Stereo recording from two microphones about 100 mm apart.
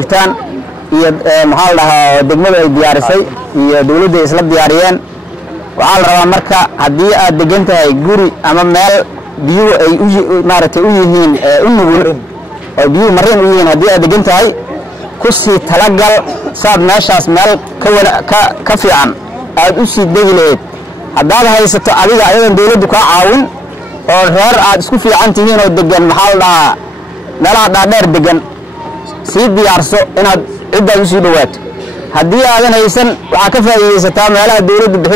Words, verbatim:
iyo maxaa la dhahaa degmada ay diyaarisay iyo dawladda isla diyaariyeen waxa la rabaa marka hadii aad degan tahay guri ama meel biyo ay maaragtay u yihiin u nugul oo biyo marin u yihiin hadii aad degan tahay ku sii talagal saad meeshaas meel ka ka fiican aad u sii degileed hadaad haysato adiga ayadan dawladdu ka caawin oo reer aad isku fiican tihiin oo degan maxaa la dhahaa meelaha dhaadheer degan sii diyaarso inaad cid aad u sii dhawaato hadii aadan haysan waxa ka faa'iideysataa meelaha dawladdu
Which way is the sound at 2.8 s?
20° left (ahead or behind).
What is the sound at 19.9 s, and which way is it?
A man's voice, 35° left (ahead or behind).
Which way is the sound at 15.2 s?
25° left (ahead or behind).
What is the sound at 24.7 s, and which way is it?
Speech, 35° left (ahead or behind).